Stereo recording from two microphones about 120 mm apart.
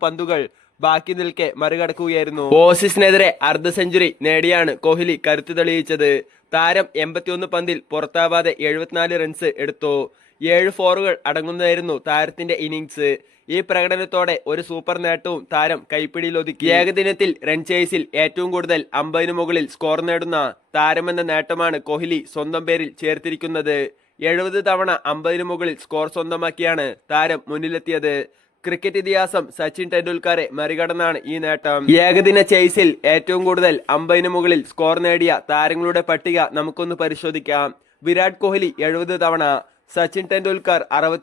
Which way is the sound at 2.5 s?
5° left (ahead or behind).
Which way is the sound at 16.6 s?
10° left (ahead or behind).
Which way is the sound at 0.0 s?
40° left (ahead or behind).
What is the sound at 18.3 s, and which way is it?
Speech, centre (ahead or behind).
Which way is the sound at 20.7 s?
5° left (ahead or behind).